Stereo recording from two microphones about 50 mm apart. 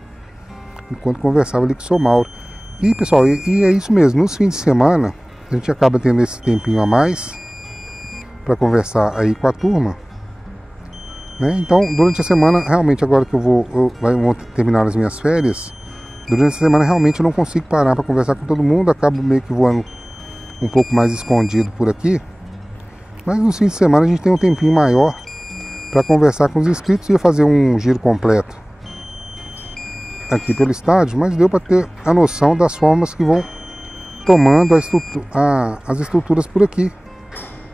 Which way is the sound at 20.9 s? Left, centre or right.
Centre.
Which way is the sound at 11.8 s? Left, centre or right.
Centre.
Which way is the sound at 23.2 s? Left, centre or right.
Centre.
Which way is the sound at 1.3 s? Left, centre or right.
Centre.